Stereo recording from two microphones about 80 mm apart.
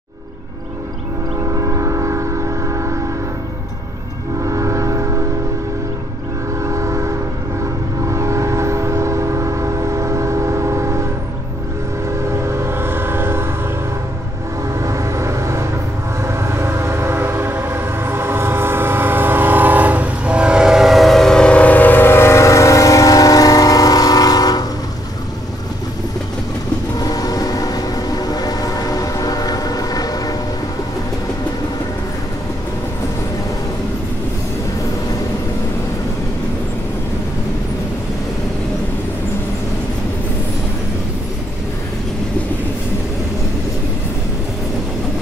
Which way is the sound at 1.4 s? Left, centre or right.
Right.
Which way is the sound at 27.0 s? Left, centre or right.
Left.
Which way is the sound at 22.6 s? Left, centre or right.
Left.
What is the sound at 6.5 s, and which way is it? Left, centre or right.
Train, right.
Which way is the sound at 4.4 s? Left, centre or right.
Right.